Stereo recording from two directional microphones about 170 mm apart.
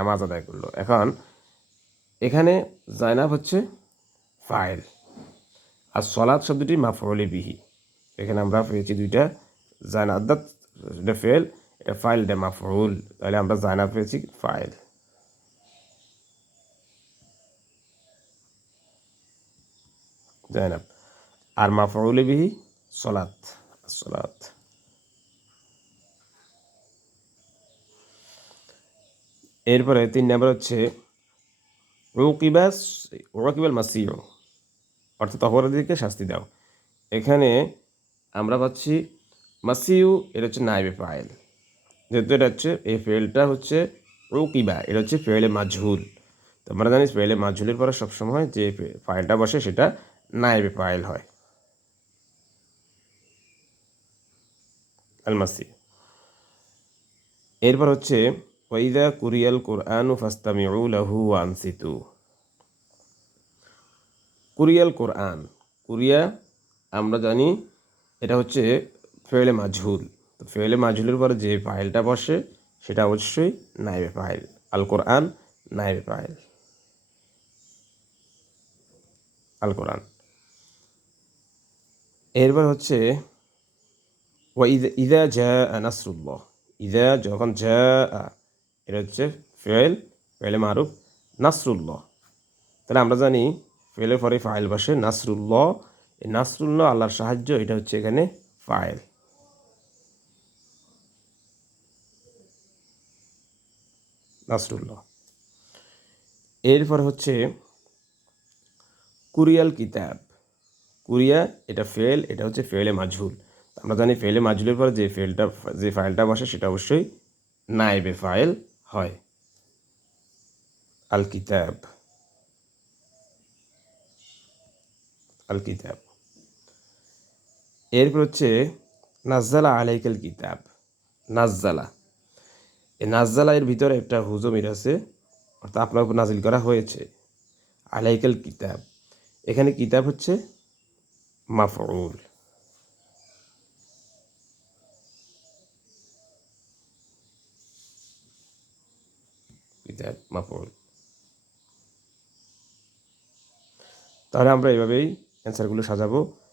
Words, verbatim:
নামাজ আদায় করলো। এখন এখানে জায়নাব হচ্ছে ফাইল আর সলাত শব্দটি মাফউল বিহি। এখানে আমরা পেয়েছি দুইটা, জায়নাদাত এটা ফেল, এটা ফাইল, এটা মাফউল, তাহলে আমরা জায়নাব পেয়েছি ফাইল। জায়নাব আর মাফউল বিহি সলাত, সলাত। এরপরে তিন নম্বর হচ্ছে উকিবাস ওরাকিবাল মাসিও, অর্থাৎ অপরাধীকে শাস্তি দাও। এখানে আমরা পাচ্ছি মাসিউ, এটা হচ্ছে নাইবে ফাইল, যেহেতু এটা হচ্ছে এই ফেলটা হচ্ছে উকিবা, এটা হচ্ছে ফেলে মাজহুল। তো আমরা জানি ফেলে মাজহুলের পরে সবসময় যে ফাইলটা বসে সেটা নাইবে ফাইল হয়, আল মাসি। এরপর হচ্ছে ওয়াইদা কুরিয়াল কুরআনু ফাস্তামিউ লাহু ওয়া আনসিতু। কুরিয়াল কোরআন, কুরিয়া আমরা জানি এটা হচ্ছে ফেলে মাজহুল। তো ফেলে মাজহুলের পরে যে ফাইলটা বসে সেটা অবশ্যই নাইবে ফাইল, আল কোরআন নাইবে ফাইল, আল কোরআন। এরপর হচ্ছে ওয়াইদা ইদা জাআ নাসরুল্লাহ, ইদা যখন জাআ, এটা হচ্ছে ফেল, ফেলে মারুফ নাসরুল্লাহ। তাহলে আমরা জানি ফেলের পরে ফাইল বসে নাসরুল্লাহ, এই নাসরুল্লাহ আল্লাহর সাহায্য, এটা হচ্ছে এখানে ফাইল। নাসরুল্লাহ। এরপর হচ্ছে কুরিয়াল কিতাব, কুরিয়া এটা ফেল, এটা হচ্ছে ফেলে মাজহুল। আমরা জানি ফেলে মাজহুলের পরে যে ফেলটা যে ফাইলটা বসে সেটা অবশ্যই নাইবে ফাইল হয়, আল কিতাব, আল কিতাব। এরপর হচ্ছে নাজ্জালা আলাইকাল কিতাব, নাজ্জালা, এই নাজ্জালা এর ভিতরে একটা হুজুমির আছে, অর্থাৎ আপনার উপর নাজিল করা হয়েছে, আলাইকাল কিতাব, এখানে কিতাব হচ্ছে মাফউল, কিতাব মাফউল। তাহলে আমরা এভাবেই অ্যান্সারগুলো সাজাবো।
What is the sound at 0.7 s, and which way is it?
Speech, 10° right (ahead or behind).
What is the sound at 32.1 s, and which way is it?
Speech, 10° right (ahead or behind).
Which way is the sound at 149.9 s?
15° right (ahead or behind).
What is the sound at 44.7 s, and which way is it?
Speech, 10° right (ahead or behind).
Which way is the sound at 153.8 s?
10° right (ahead or behind).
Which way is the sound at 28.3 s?
10° right (ahead or behind).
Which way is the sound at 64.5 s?
15° right (ahead or behind).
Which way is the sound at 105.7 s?
10° right (ahead or behind).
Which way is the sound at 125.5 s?
20° right (ahead or behind).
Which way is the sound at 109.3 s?
15° right (ahead or behind).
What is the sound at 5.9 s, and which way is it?
Speech, 10° right (ahead or behind).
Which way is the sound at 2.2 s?
10° right (ahead or behind).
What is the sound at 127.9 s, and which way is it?
Speech, 20° right (ahead or behind).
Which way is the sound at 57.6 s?
20° right (ahead or behind).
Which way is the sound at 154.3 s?
20° right (ahead or behind).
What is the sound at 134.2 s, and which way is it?
Speech, 15° right (ahead or behind).